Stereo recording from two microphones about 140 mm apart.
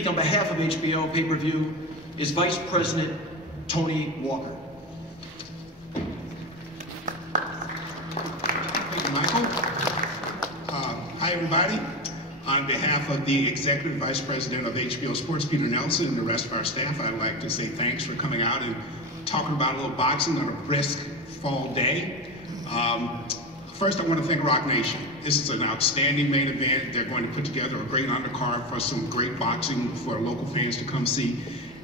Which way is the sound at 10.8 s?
40° left (ahead or behind).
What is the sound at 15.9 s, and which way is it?
A man's voice, 40° left (ahead or behind).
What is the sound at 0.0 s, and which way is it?
A man's voice, 45° left (ahead or behind).